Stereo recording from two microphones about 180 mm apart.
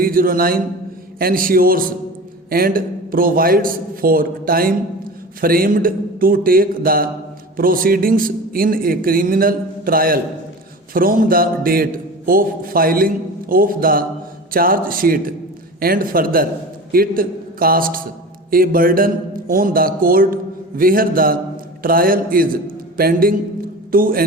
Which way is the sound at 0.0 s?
50° right (ahead or behind).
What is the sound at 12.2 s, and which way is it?
A man's voice, 50° right (ahead or behind).